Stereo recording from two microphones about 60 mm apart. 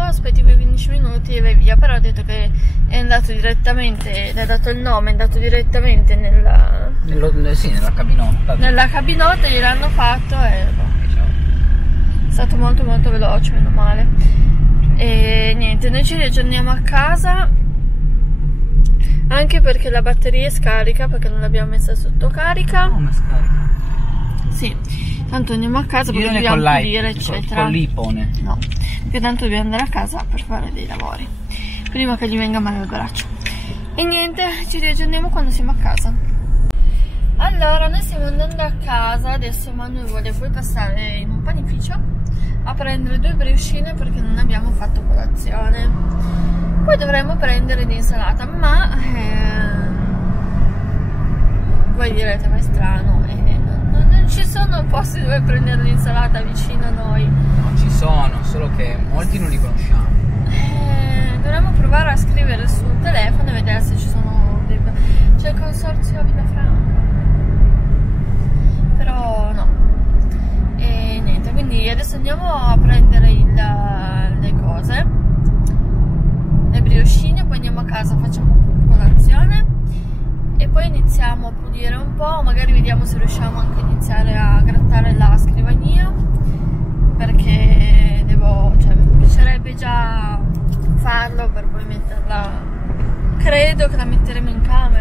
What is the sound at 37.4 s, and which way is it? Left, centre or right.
A woman's voice, left.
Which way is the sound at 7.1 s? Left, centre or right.
Centre.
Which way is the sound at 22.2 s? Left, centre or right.
Centre.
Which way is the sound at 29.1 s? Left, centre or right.
Left.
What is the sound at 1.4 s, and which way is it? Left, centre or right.
Speech, left.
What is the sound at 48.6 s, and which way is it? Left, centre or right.
Music, left.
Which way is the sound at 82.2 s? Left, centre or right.
Left.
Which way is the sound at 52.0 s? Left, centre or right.
Centre.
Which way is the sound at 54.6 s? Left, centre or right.
Left.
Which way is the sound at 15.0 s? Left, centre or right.
Left.